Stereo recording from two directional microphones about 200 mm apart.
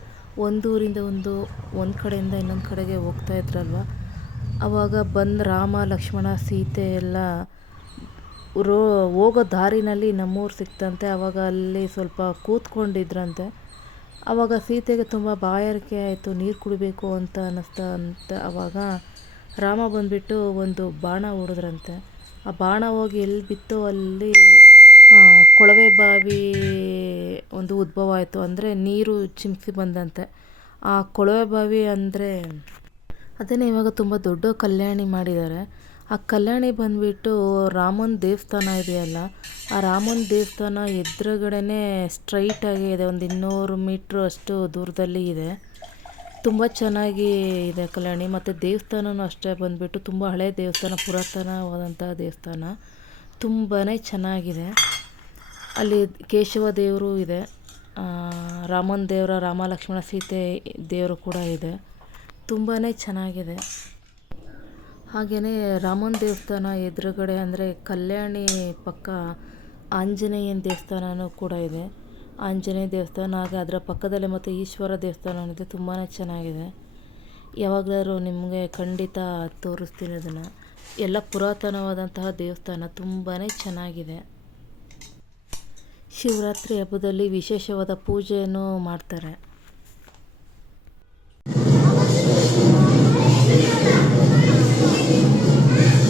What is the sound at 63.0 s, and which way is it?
Speech, 20° left (ahead or behind).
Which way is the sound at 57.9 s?
30° left (ahead or behind).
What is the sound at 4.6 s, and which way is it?
Speech, 45° left (ahead or behind).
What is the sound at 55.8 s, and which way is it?
Speech, 40° left (ahead or behind).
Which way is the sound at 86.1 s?
35° left (ahead or behind).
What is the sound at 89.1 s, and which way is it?
Speech, 35° left (ahead or behind).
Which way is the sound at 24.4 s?
55° left (ahead or behind).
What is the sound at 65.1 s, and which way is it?
A woman's voice, 50° left (ahead or behind).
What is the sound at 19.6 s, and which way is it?
Music, 35° left (ahead or behind).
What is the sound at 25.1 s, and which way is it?
Music, 40° left (ahead or behind).